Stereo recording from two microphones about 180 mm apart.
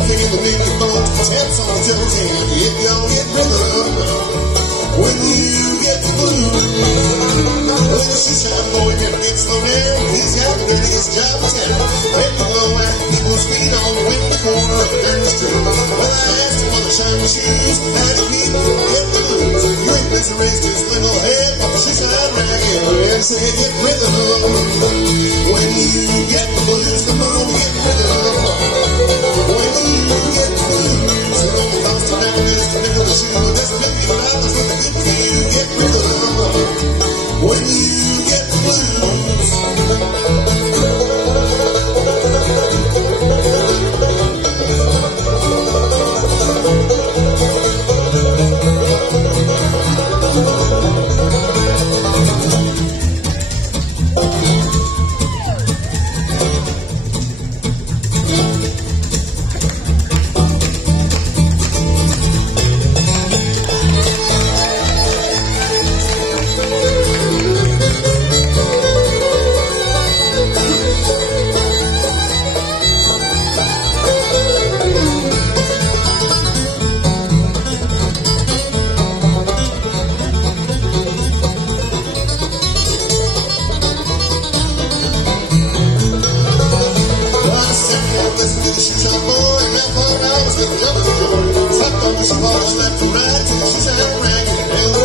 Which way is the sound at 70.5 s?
30° left (ahead or behind).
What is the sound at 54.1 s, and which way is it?
Music, 35° left (ahead or behind).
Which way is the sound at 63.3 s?
40° left (ahead or behind).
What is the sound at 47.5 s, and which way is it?
Music, 40° left (ahead or behind).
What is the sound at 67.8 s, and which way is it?
Music, 30° left (ahead or behind).